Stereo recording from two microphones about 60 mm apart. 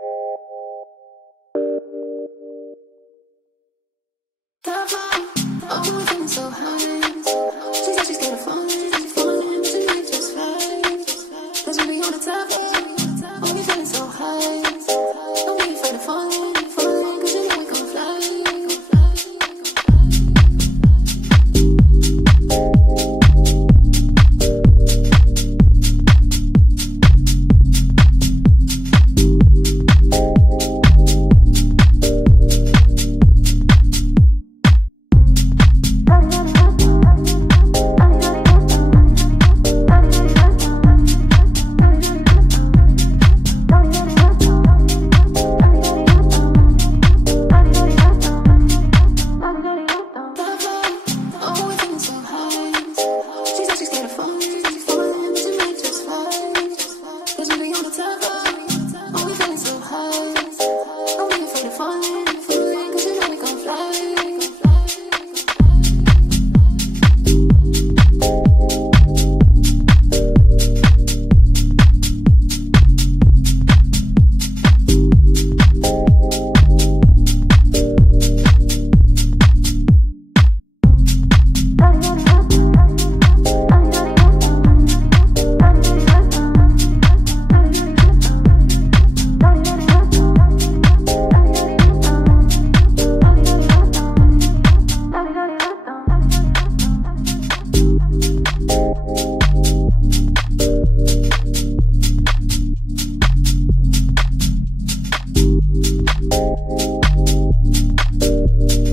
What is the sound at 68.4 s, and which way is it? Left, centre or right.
Music, centre.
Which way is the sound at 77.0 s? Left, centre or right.
Centre.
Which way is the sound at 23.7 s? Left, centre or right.
Centre.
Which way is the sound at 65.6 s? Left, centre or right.
Centre.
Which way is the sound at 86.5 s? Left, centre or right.
Centre.